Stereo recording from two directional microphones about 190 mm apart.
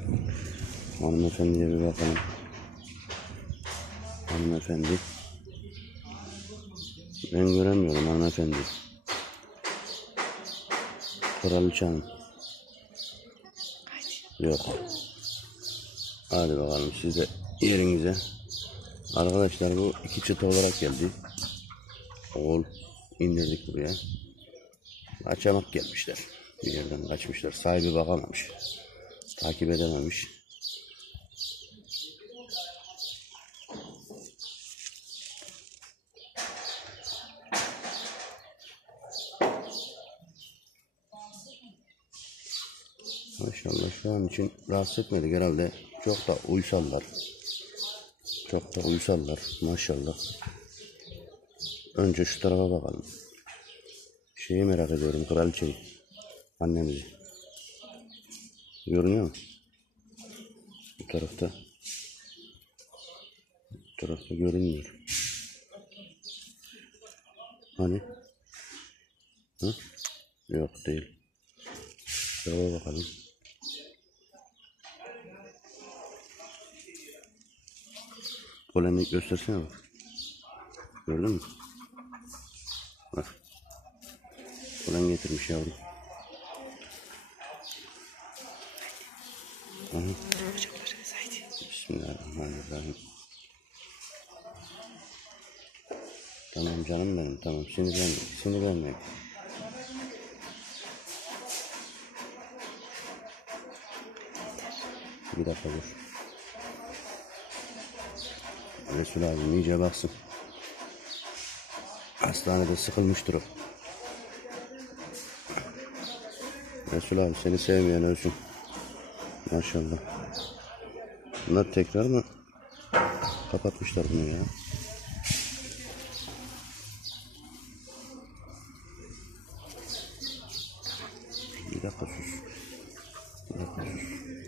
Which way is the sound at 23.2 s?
50° left (ahead or behind).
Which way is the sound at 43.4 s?
50° left (ahead or behind).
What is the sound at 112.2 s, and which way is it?
Speech, 50° left (ahead or behind).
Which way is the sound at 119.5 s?
50° left (ahead or behind).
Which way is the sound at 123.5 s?
45° left (ahead or behind).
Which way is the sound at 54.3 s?
55° left (ahead or behind).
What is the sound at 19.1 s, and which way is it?
Speech, 30° left (ahead or behind).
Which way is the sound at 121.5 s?
50° left (ahead or behind).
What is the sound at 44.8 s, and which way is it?
Speech, 50° left (ahead or behind).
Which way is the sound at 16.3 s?
40° left (ahead or behind).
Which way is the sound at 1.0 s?
35° left (ahead or behind).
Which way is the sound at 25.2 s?
50° left (ahead or behind).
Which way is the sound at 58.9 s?
45° left (ahead or behind).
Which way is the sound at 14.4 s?
30° left (ahead or behind).